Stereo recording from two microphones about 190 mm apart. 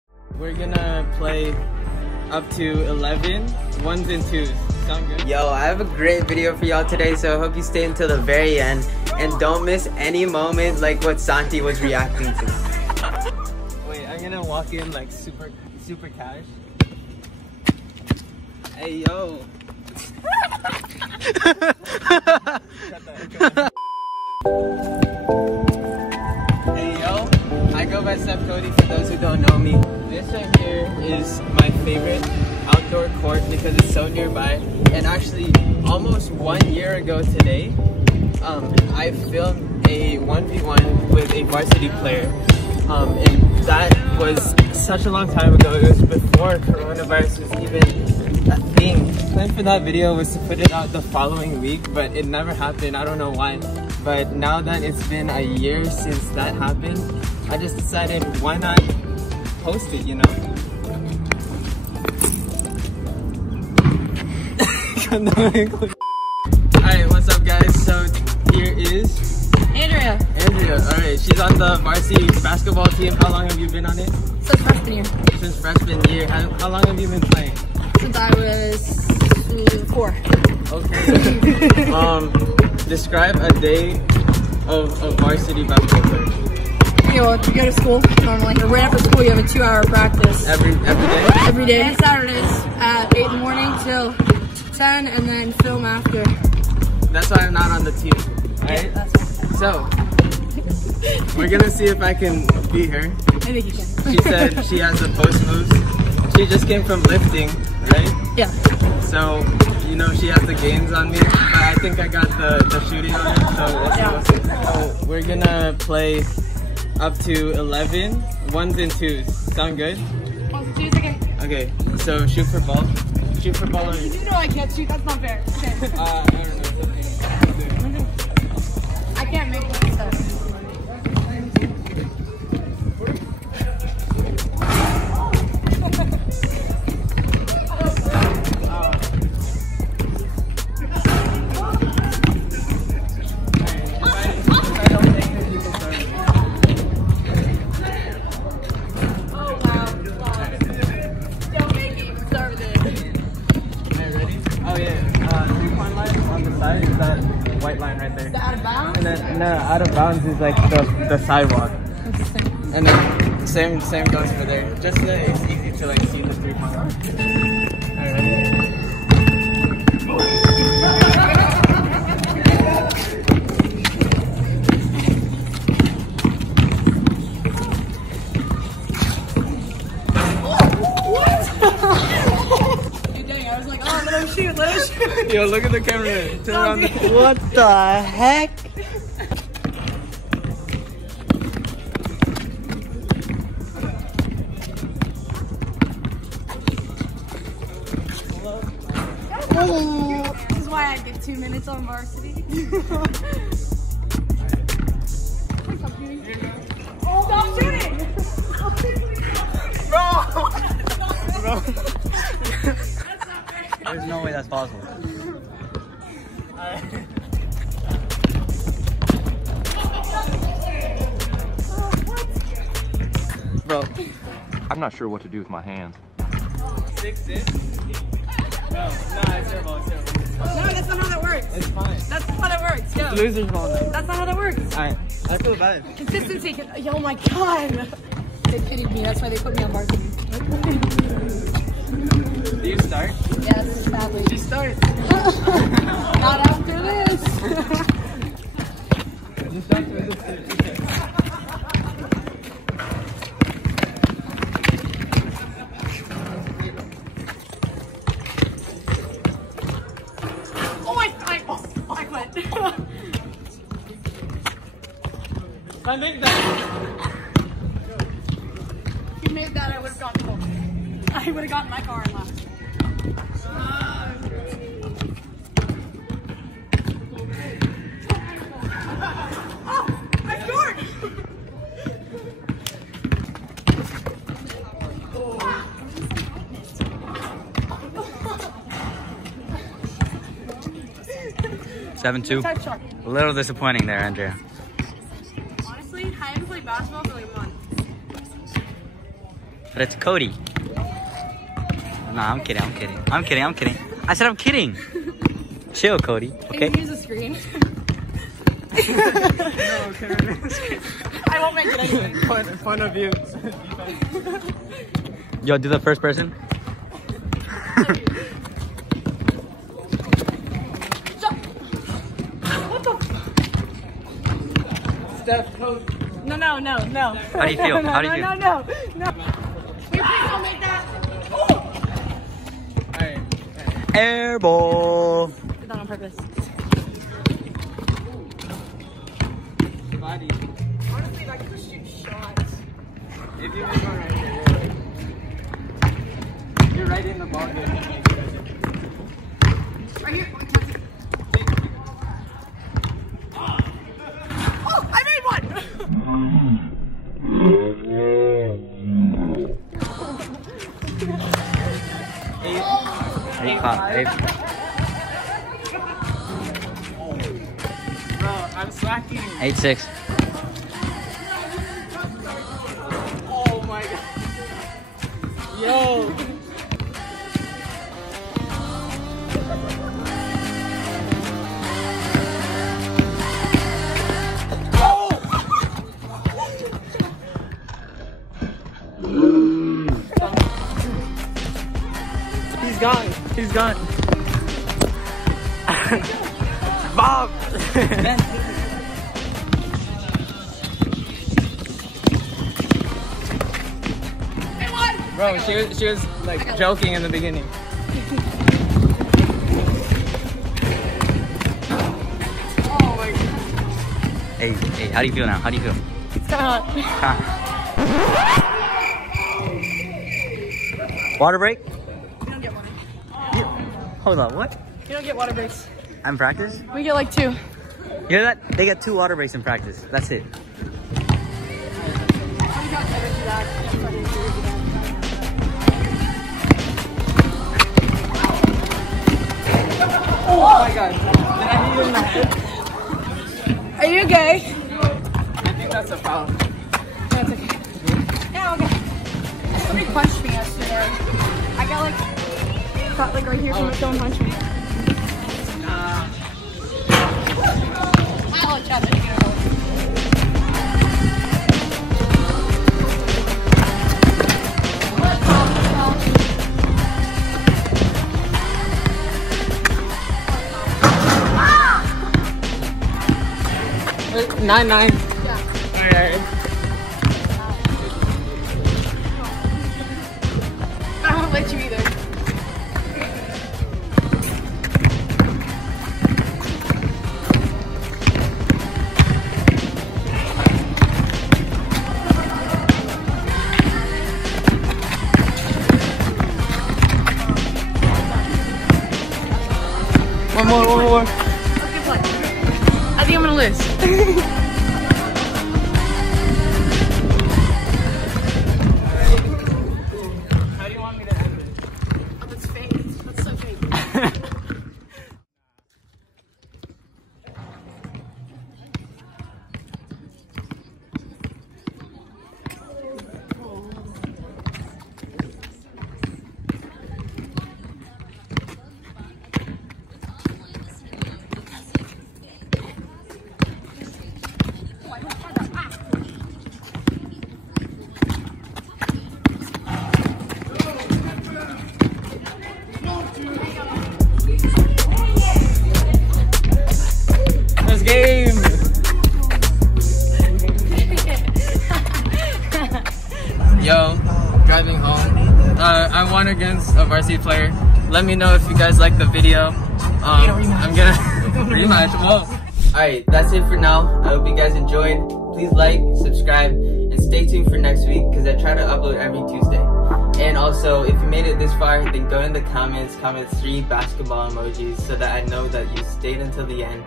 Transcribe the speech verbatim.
We're gonna play up to eleven, ones and twos. Sound good? Yo, I have a great video for y'all today, so I hope you stay until the very end and don't miss any moment like what Santi was reacting to. Wait, I'm gonna walk in like super, super cash. Hey, yo. Cut that, cut that. Hey, yo. I go by Steph Cody for those who don't know me. This right here is my favorite outdoor court because it's so nearby. And actually, almost one year ago today, um, I filmed a one v one with a varsity player. Um, and that was such a long time ago. It was before coronavirus was even a thing. The plan for that video was to put it out the following week, but it never happened. I don't know why. But now that it's been a year since that happened, I just decided why not post it, you know? Alright, what's up guys? So here is Andrea. Andrea, alright, she's on the varsity basketball team. How long have you been on it? Since freshman year. Since freshman year. How, how long have you been playing? Since I was uh, four. Okay. um, describe a day of a varsity basketball player. You know, you go to school normally, or right after school you have a two hour practice. Every every day? Every day. And Saturdays at eight in the morning till ten, and then film after. That's why I'm not on the team, right? Yeah, that's so, we're gonna see if I can beat her. I think you can. She said she has the post moves. She just came from lifting, right? Yeah. So, you know, she has the gains on me, but I think I got the, the shooting on her, so we'll see, yeah. we'll see. So, we're gonna play up to eleven, ones and twos. Sound good? Ones and twos, okay. Okay, so shoot for ball. Shoot for ball. You do know I can't shoot, that's not fair. Okay. Uh, I don't know. Okay. I can't make it stuff. No, out of bounds is like the, the sidewalk. And then same same goes for there. Just so it's easy to like see the three point line. I was like, oh, let him shoot, let him shoot. Yo, look at the camera. Turn around. The what the heck? This is why I get two minutes on varsity. Oh, stop shooting! Bro! Bro! There's no way that's possible. Alright. Bro, I'm not sure what to do with my hands. Six in? No, no, it's terrible, it's terrible. No, that's not how that works. It's fine. That's not how that works, yo. It's loser's ball now. That's not how that works. Alright, I feel bad. Consistency, can, oh my god. They pitied me, that's why they put me on varsity. Do you start? Yes, sadly. You start. Not after this. Just after this. I made that. If you made that, I would have gotten home. I would have gotten my car and left. Oh, I scored! seven two. A little disappointing there, Andrea. Honestly, I haven't played basketball for like a month. But it's Cody. Nah, I'm kidding, I'm kidding. I'm kidding, I'm kidding. I said I'm kidding. Chill, Cody. Okay? Can you use a screen? No, I won't make it anything. Point, point of view. Yo, do the first person. What the? Steph, coach. No, no, no, no. How do you feel? No, How do you no, feel? No, no, no, no. Wait, please don't make that. Oh! Alright. Right. Air ball. Did that on purpose. Body. Honestly, like to shoot shots. If you make one right here, you're, you're right in the ball game. Right here. Oh, I made one! Eight. Eight five. Eight. Bro, I'm slacking. Eight six. Oh my god. Yo. He's gone. He's gone. Bob. Bro, she was, she was like joking in the beginning. Oh my god. Hey, hey, how do you feel now? How do you feel? It's kind of hot. Water break? You don't get one. You, hold on, what? You don't get water breaks. In practice? We get like two. You hear that? They get two water breaks in practice. That's it. Oh my god. Did I hit you in the head? Are you gay? I think that's a foul. That's okay. Yeah, okay. Somebody punched me yesterday. I got like, got like right here from oh. Someone punched me. Nah. I'll let Chad get it. Nine nine. Yeah. Alright. I won't let you either. One more, one more. Okay, play. I think I'm gonna lose. How do you want me to end it? Oh, that's fake. That's so fake. Game. Yo, driving home. Uh, I won against a varsity player. Let me know if you guys like the video. Um, I'm gonna rematch. Whoa. Alright, that's it for now. I hope you guys enjoyed. Please like, subscribe, and stay tuned for next week because I try to upload every Tuesday. And also, if you made it this far, then go in the comments, comment three basketball emojis so that I know that you stayed until the end.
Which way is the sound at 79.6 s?
Centre (ahead or behind).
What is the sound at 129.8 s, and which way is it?
Music, 15° right (ahead or behind).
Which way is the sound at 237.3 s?
Centre (ahead or behind).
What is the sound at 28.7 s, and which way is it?
Speech, 10° left (ahead or behind).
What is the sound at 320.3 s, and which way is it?
Run, 10° right (ahead or behind).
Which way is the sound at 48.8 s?
Centre (ahead or behind).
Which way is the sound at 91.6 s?
10° left (ahead or behind).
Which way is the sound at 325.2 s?
55° left (ahead or behind).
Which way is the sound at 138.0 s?
Centre (ahead or behind).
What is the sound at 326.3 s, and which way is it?
Speech, 5° left (ahead or behind).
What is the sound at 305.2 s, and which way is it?
Basketball bounce, 15° left (ahead or behind).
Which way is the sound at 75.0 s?
5° right (ahead or behind).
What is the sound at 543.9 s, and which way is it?
Music, centre (ahead or behind).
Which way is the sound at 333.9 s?
Centre (ahead or behind).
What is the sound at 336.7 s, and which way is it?
Basketball bounce, 5° left (ahead or behind).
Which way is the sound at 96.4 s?
Centre (ahead or behind).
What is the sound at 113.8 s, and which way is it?
Speech, 15° left (ahead or behind).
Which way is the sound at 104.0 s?
15° left (ahead or behind).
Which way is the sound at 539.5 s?
Centre (ahead or behind).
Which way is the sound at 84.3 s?
Centre (ahead or behind).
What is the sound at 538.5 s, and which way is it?
Clip-clop, 5° left (ahead or behind).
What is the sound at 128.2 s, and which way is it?
Music, centre (ahead or behind).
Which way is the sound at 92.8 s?
10° left (ahead or behind).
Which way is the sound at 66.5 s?
Centre (ahead or behind).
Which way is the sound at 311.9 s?
20° right (ahead or behind).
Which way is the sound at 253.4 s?
10° left (ahead or behind).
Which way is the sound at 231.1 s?
15° right (ahead or behind).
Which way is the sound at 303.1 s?
Centre (ahead or behind).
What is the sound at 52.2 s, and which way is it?
Speech, centre (ahead or behind).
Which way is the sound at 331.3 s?
30° left (ahead or behind).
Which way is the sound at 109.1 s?
Centre (ahead or behind).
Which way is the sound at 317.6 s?
5° right (ahead or behind).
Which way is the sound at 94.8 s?
15° left (ahead or behind).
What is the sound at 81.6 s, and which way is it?
Speech, 15° left (ahead or behind).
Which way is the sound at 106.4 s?
Centre (ahead or behind).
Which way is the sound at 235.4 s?
50° right (ahead or behind).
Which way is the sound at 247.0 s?
Centre (ahead or behind).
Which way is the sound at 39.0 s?
Centre (ahead or behind).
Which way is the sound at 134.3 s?
Centre (ahead or behind).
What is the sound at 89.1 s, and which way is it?
Speech, 15° left (ahead or behind).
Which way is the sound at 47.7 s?
Centre (ahead or behind).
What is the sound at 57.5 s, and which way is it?
Speech, centre (ahead or behind).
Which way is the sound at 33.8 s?
10° left (ahead or behind).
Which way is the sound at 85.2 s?
Centre (ahead or behind).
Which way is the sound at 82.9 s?
5° right (ahead or behind).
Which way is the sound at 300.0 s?
5° left (ahead or behind).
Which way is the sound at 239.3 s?
Centre (ahead or behind).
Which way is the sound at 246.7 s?
20° left (ahead or behind).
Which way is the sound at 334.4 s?
15° left (ahead or behind).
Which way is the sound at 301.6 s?
Centre (ahead or behind).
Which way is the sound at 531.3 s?
15° right (ahead or behind).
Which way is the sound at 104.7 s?
Centre (ahead or behind).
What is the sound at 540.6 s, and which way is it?
Run, centre (ahead or behind).